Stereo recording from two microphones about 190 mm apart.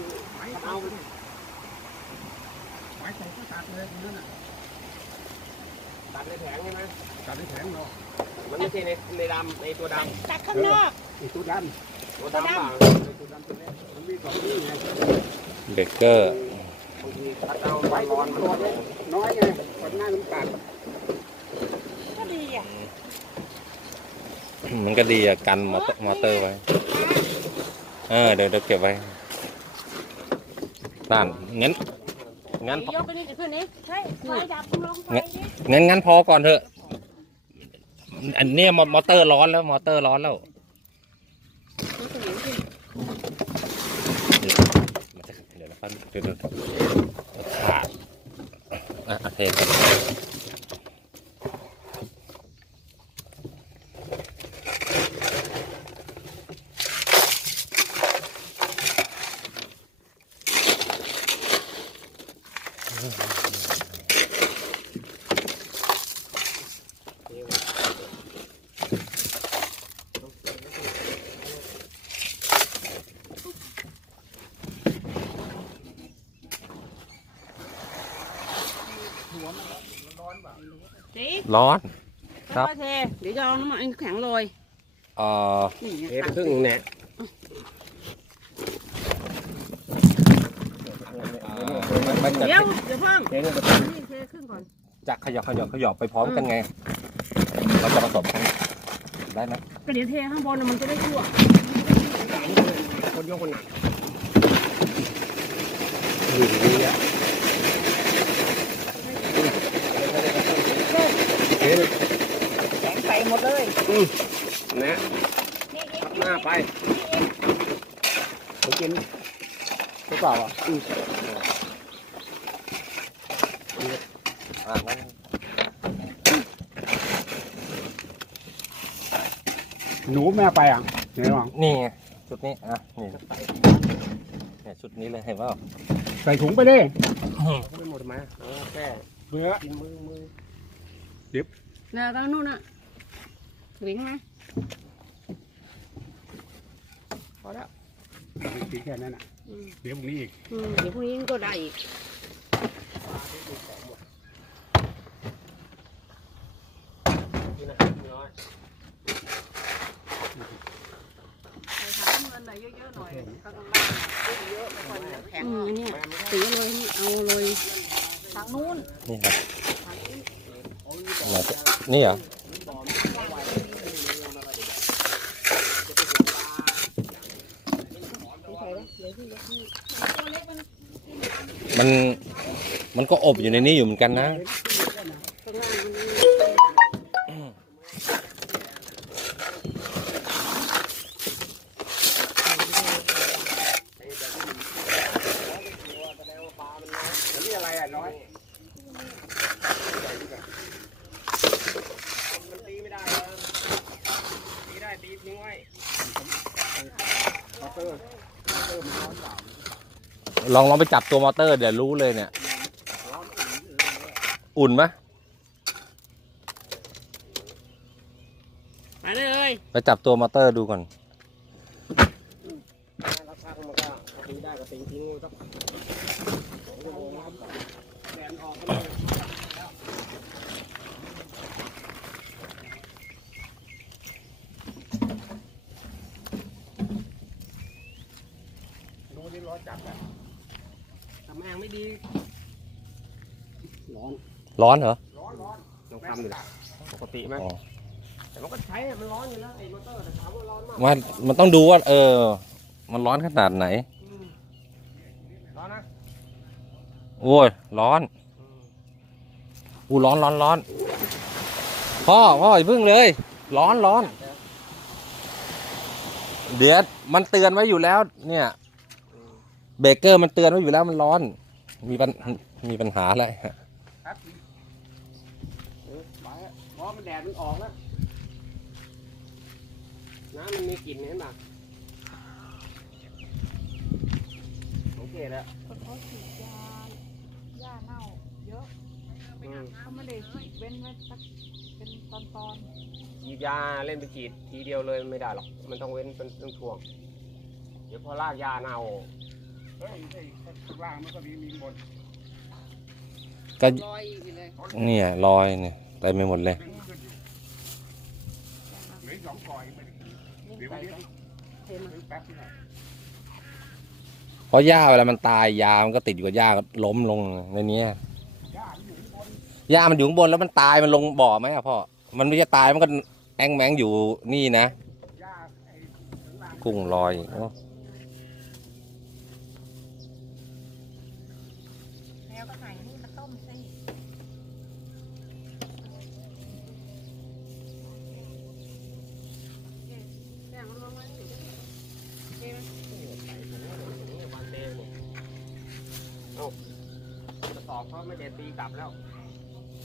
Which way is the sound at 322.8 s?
35° right (ahead or behind).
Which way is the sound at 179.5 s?
20° right (ahead or behind).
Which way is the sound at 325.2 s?
15° right (ahead or behind).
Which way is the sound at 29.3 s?
15° right (ahead or behind).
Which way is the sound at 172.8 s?
60° left (ahead or behind).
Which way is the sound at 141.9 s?
65° right (ahead or behind).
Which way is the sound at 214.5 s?
20° right (ahead or behind).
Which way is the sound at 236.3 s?
50° left (ahead or behind).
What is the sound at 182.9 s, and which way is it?
Speech, 40° right (ahead or behind).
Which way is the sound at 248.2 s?
30° left (ahead or behind).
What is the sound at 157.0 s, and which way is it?
Door, 15° left (ahead or behind).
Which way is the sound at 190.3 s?
15° right (ahead or behind).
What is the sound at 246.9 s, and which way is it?
Speech, 15° right (ahead or behind).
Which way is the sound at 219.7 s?
20° right (ahead or behind).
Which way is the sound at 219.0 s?
50° right (ahead or behind).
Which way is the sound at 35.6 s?
45° right (ahead or behind).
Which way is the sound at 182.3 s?
55° left (ahead or behind).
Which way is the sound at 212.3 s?
Centre (ahead or behind).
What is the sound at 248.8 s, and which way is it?
Speech, 35° left (ahead or behind).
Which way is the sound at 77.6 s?
15° left (ahead or behind).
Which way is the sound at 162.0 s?
15° right (ahead or behind).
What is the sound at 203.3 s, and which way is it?
Crushing, 25° right (ahead or behind).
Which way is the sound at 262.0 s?
25° right (ahead or behind).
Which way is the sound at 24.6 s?
45° right (ahead or behind).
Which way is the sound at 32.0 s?
45° left (ahead or behind).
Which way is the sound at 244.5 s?
20° right (ahead or behind).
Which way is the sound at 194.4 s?
10° right (ahead or behind).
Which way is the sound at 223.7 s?
30° right (ahead or behind).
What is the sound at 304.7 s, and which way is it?
Speech, 40° right (ahead or behind).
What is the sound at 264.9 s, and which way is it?
Waves, 25° left (ahead or behind).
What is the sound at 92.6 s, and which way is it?
Speech, 70° right (ahead or behind).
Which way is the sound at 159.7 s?
15° left (ahead or behind).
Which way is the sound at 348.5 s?
15° left (ahead or behind).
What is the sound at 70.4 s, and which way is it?
Wood, 55° left (ahead or behind).